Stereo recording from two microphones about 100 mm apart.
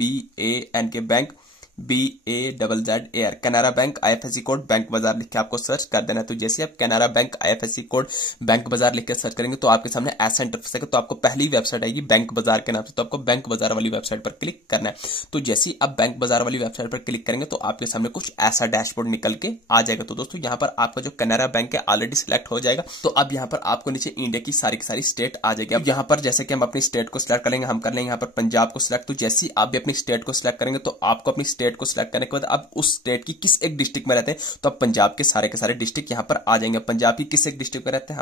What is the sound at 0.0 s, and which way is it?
Speech, 45° left (ahead or behind).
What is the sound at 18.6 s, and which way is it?
Speech, 35° left (ahead or behind).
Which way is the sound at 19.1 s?
35° left (ahead or behind).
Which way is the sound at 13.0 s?
55° left (ahead or behind).